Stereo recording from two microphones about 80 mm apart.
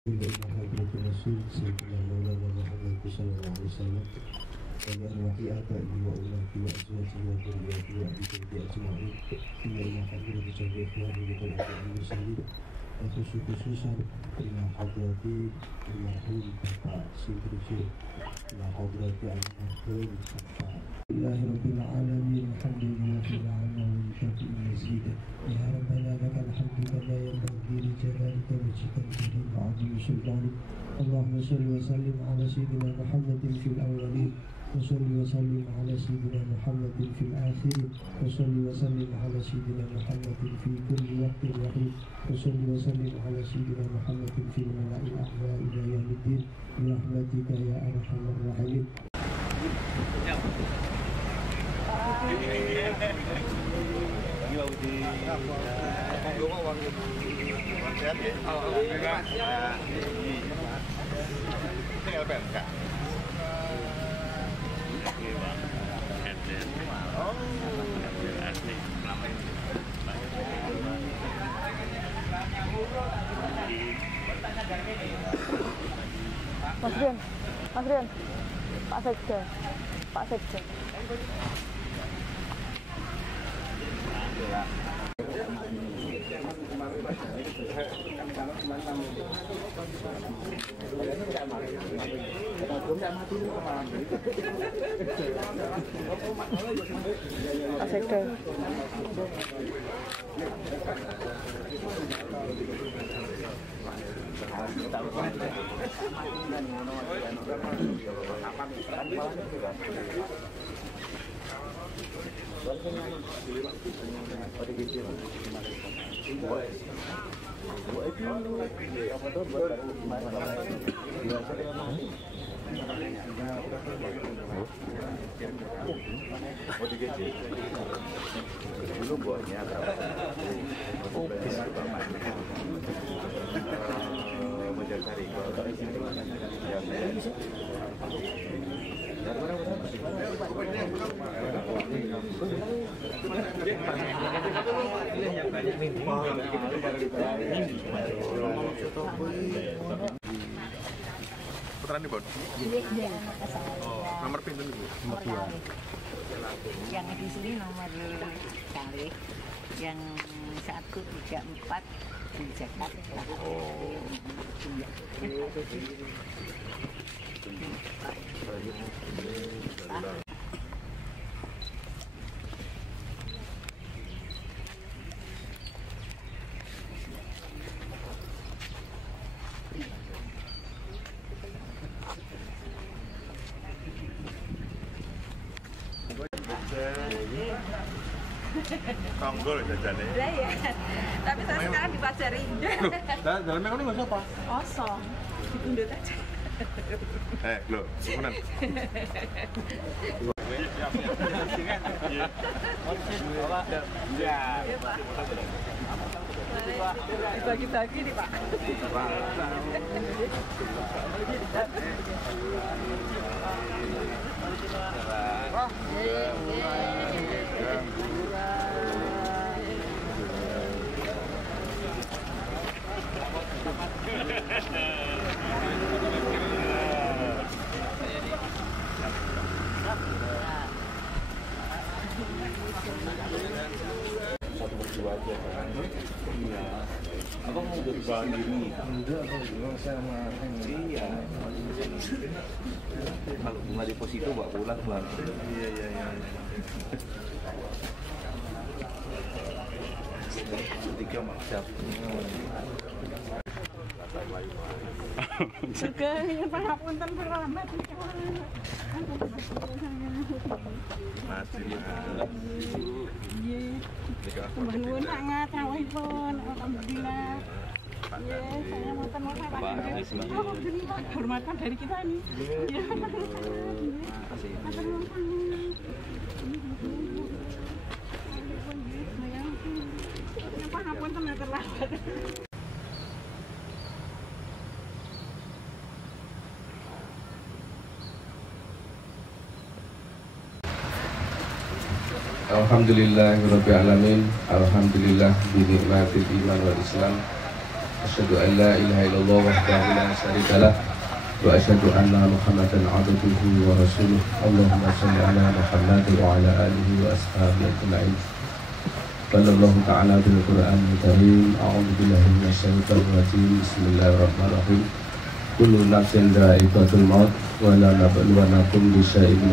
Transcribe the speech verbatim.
Rasul Sayyidina Maulana Muhammad sallallahu alaihi wasallam wa arwahi aba'i wa ulati wa azwaji wa dhurriyyati wa abidati ajma'in inna ila hadrati jami'i ikhwani wa qulati muslimin wa khususan ila hadrati al-marhum Bapak Sidriqi ila hadrati al-marhum Bapak Ilahi Rabbil Alamin alhamdulillahil alamin syafi'il mazidah ya Rabbana lakal hamdu kama yanbaghi li jalalika wajhikal karim wa 'azimi sultanik Allahumma shalli wa sallim ala sayyidina Muhammadin fil awwalin wa shalli wa sallim ala sayyidina Muhammadin fil akhirin wa shalli wa sallim ala sayyidina Muhammadin fi kulli waqtin wa hin wa shalli wa sallim ala sayyidina Muhammadin fil mala'il a'la ila yaumiddin bi rahmatika ya arhamar rahimin. Mas Rian, Mas Rian, Pak Sekda, Pak Sekda. Pak Sekda. Dulu buahnya oh bisa mencari kalau isi yang bisa putaran di Bon? Oh, nomor pintu ibu? Nomor dua. Yang di sini nomor kali, yang satu tiga empat di Jakarta. Oh. Konggol jajannya. Lah ya. Tapi saya sekarang dipelajarin. Loh, dalamnya ini nggak apa? Kosong. Ditunduk aja. Eh, loh, sebenarnya. Ya. Ya, Pak. Dibagi-bagi nih, Pak. Wah, satu berdua aja kan? Iya. Abang mau udah bahan gini? Enggak, abang bilang saya sama Areng. Iya. Kalau bunga deposito bawa pulang bang. Iya iya iya. Tiga maksiat. Juga ingin pangapunten berlamat nih kawan. Masih ibu. Iya. Bangun sangat rawuhipun alhamdulillah. Iya, saya mau tenang alhamdulillah. Hormatan dari kita nih. Iya. Makasih. Pangapunten terlambat. Alhamdulillahirabbil alamin. Alhamdulillah bi ni'matil iman wal islam. Asyhadu an la ilaha illallah wahdahu la syarikalah wa asyhadu anna Muhammadan abduhu wa rasuluh. Allahumma shalli ala Muhammad wa ala alihi wa ashabihi ajma'in. Qala ta'ala bil Qur'anil Karim, a'udzu billahi minasyaitonir rajim. Bismillahirrahmanirrahim. Kullu nafsin dha'iqatul maut wa la nabluwannakum bisyai'in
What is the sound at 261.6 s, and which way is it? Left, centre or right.
Speech, centre.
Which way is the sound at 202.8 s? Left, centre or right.
Centre.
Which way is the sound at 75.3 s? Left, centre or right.
Centre.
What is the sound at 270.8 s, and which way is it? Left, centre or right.
Speech, centre.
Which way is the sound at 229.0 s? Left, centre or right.
Left.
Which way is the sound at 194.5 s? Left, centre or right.
Centre.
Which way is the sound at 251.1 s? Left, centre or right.
Centre.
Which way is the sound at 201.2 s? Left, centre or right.
Right.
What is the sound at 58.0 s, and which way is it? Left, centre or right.
Speech, centre.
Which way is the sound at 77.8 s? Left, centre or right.
Centre.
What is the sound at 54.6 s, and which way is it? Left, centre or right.
Speech, right.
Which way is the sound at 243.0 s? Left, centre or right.
Centre.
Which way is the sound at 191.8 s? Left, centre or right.
Centre.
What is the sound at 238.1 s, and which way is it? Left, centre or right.
Speech, centre.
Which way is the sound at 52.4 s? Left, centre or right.
Centre.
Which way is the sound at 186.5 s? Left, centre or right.
Centre.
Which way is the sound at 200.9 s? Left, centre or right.
Centre.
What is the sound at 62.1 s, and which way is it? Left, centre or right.
Speech, centre.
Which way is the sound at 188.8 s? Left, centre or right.
Centre.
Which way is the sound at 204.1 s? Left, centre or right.
Centre.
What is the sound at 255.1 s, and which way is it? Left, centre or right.
Speech, centre.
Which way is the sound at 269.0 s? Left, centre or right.
Right.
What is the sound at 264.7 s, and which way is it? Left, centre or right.
Speech, centre.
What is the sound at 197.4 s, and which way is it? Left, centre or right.
A woman's voice, centre.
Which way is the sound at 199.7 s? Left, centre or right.
Centre.